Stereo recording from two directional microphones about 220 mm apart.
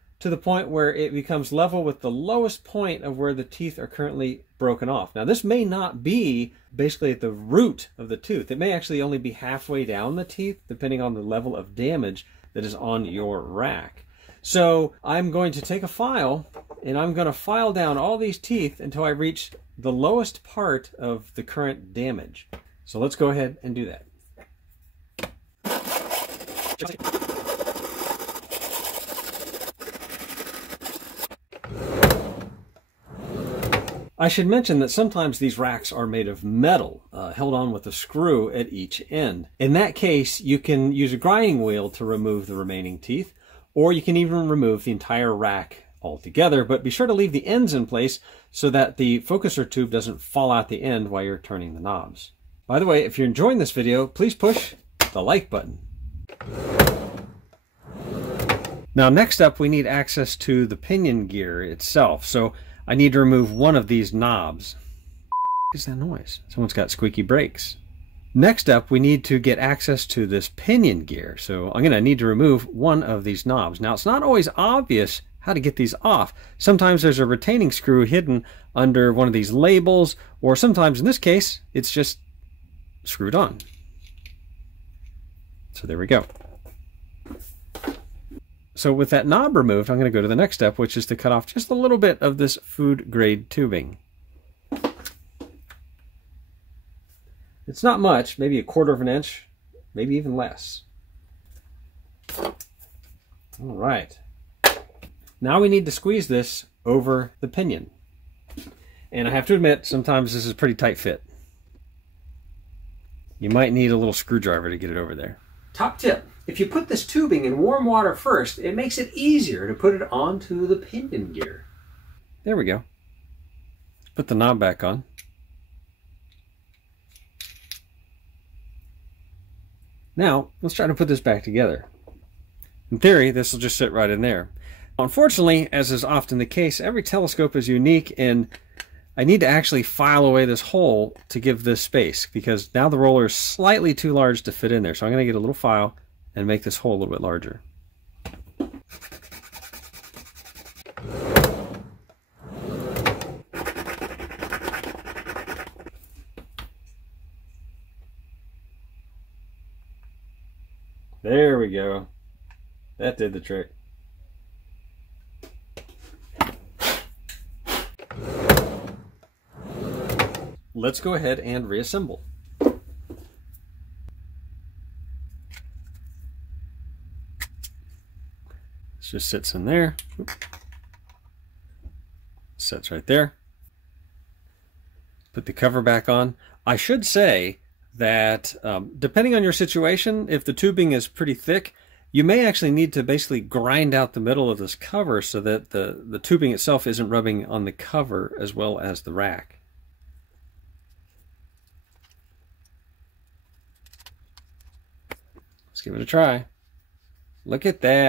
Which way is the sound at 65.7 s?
45° right (ahead or behind).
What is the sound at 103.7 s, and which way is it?
Speech, 25° right (ahead or behind).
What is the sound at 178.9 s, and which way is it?
Speech, 35° right (ahead or behind).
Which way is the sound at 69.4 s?
50° right (ahead or behind).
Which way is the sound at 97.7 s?
15° right (ahead or behind).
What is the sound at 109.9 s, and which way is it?
Speech, 50° right (ahead or behind).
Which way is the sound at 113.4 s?
45° right (ahead or behind).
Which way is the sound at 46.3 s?
25° right (ahead or behind).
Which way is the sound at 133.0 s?
40° right (ahead or behind).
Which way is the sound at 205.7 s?
30° right (ahead or behind).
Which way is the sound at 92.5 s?
45° right (ahead or behind).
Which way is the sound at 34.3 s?
30° right (ahead or behind).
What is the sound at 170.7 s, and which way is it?
Speech, 20° right (ahead or behind).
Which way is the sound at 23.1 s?
25° right (ahead or behind).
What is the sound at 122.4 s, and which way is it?
Speech, 35° right (ahead or behind).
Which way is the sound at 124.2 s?
45° right (ahead or behind).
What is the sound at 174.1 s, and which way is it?
Vehicle, centre (ahead or behind).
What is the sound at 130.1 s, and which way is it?
Speech, 50° right (ahead or behind).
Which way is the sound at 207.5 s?
30° right (ahead or behind).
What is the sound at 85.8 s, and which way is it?
Speech, 45° right (ahead or behind).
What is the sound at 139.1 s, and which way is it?
Speech, 45° right (ahead or behind).